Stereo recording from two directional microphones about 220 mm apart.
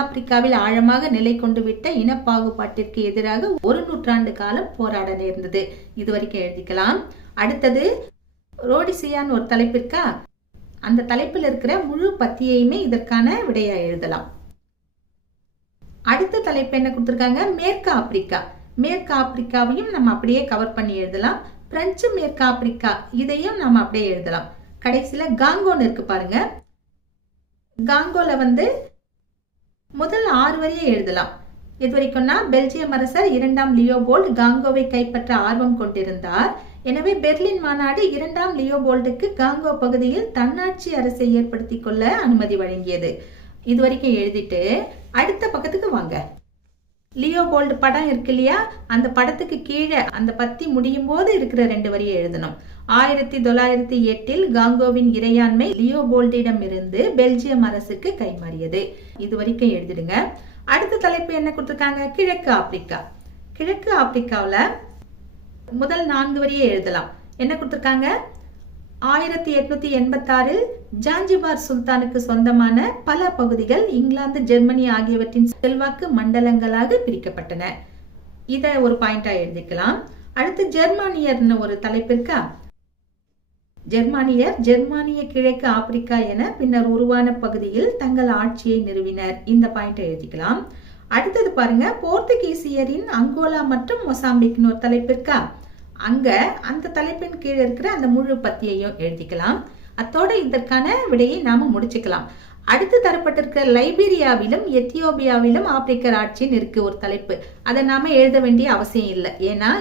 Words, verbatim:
ஆப்பிரிக்காவில் ஆழமாக நிலை கொண்டு விட்ட இனப்பாகுபாட்டிற்கு எதிராக ஒரு நூற்றாண்டு காலம் போராட நேர்ந்தது. இதுவரைக்கும் எழுதிக்கலாம். அடுத்தது ரோடிசியான்னு ஒரு தலைப்பிற்கா, அந்த தலைப்பில் இருக்கிற முழு பத்தியையுமே இதற்கான விடையா எழுதலாம். அடுத்த தலைப்பு என்ன கொடுத்திருக்காங்க, மேற்கு ஆப்பிரிக்கா. மேற்கு ஆப்பிரிக்காவையும் நம்ம அப்படியே கவர் பண்ணி எழுதலாம். பிரெஞ்சு மேற்கு ஆப்பிரிக்கா இதையும் நாம அப்படியே எழுதலாம். கடைசியில காங்கோன்னு இருக்கு பாருங்க. காங்கோல வந்து முதல் ஆறு வரியை எழுதலாம். இது வரைக்கும்னா பெல்ஜியம் அரசர் இரண்டாம் லியோபோல்ட் காங்கோவை கைப்பற்ற ஆர்வம் கொண்டிருந்தார். எனவே பெர்லின் மாநாடு இரண்டாம் லியோபோல்டுக்கு காங்கோ பகுதியில் தன்னாட்சி அரசை ஏற்படுத்தி கொள்ள அனுமதி வழங்கியது. இதுவரைக்கும் எழுதிட்டு அடுத்த பக்கத்துக்கு வாங்க. லியோபோல்டு படம் இருக்கு இல்லையா, அந்த படத்துக்கு கீழே அந்த பத்தி முடியும் போது இருக்கிற ரெண்டு வரியை எழுதணும். ஆயிரத்தி தொள்ளாயிரத்தி எட்டில் காங்கோவின் இறையாண்மை லியோபோல்டிடம் இருந்து பெல்ஜியம் அரசுக்கு கைமாறியது. இது வரைக்கும் எழுதிடுங்க. அடுத்த தலைப்பு என்ன கொடுத்திருக்காங்க, கிழக்கு ஆப்பிரிக்கா. கிழக்கு ஆப்பிரிக்காவில முதல் நான்கு வரியை எழுதலாம். என்ன கொடுத்திருக்காங்க, ஆயிரத்தி எட்நூத்தி எண்பத்தி ஆறில் ஜான்ஜிபார் சுல்தானுக்கு சொந்தமான பல பகுதிகள் இங்கிலாந்து, ஜெர்மனி ஆகியவற்றின் செல்வாக்கு மண்டலங்களாக பிரிக்கப்பட்டன. இத ஒரு பாயிண்டா எழுதிக்கலாம். அடுத்து ஜெர்மானியர்னு ஒரு தலைப்பிற்கா, ஜெர்மானியர் ஜெர்மானிய கிழக்கு ஆப்பிரிக்கா என பின்னர் உருவான பகுதியில் தங்கள் ஆட்சியை நிறுவினர். இந்த பாயிண்டை எழுதிக்கலாம். அடுத்தது பாருங்க, போர்த்துகீசியரின் அங்கோலா மற்றும் மொசாம்பிக்னு ஒரு தலைப்பிற்கா, அங்க அந்த தலைப்பின் கீழே இருக்கிற அந்த முழு பத்தியையும் எழுதிக்கலாம். அத்தோட இதற்கான விடையை நாம முடிச்சுக்கலாம். அடுத்து தரப்பட்டிருக்கிற லைபீரியாவிலும் எத்தியோப்பியாவிலும் ஆப்பிரிக்கர் ஆட்சின்னு இருக்கு ஒரு தலைப்பு. அதை நாம எழுத வேண்டிய அவசியம் இல்லை. ஏன்னா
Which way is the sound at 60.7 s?
50° right (ahead or behind).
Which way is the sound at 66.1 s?
55° right (ahead or behind).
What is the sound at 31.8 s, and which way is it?
A woman's voice, 55° right (ahead or behind).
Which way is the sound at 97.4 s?
50° right (ahead or behind).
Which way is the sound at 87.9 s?
55° right (ahead or behind).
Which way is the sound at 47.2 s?
55° right (ahead or behind).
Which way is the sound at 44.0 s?
50° right (ahead or behind).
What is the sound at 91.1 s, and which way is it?
A woman's voice, 55° right (ahead or behind).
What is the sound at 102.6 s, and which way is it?
A woman's voice, 50° right (ahead or behind).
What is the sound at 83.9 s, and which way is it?
A woman's voice, 55° right (ahead or behind).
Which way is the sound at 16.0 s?
50° right (ahead or behind).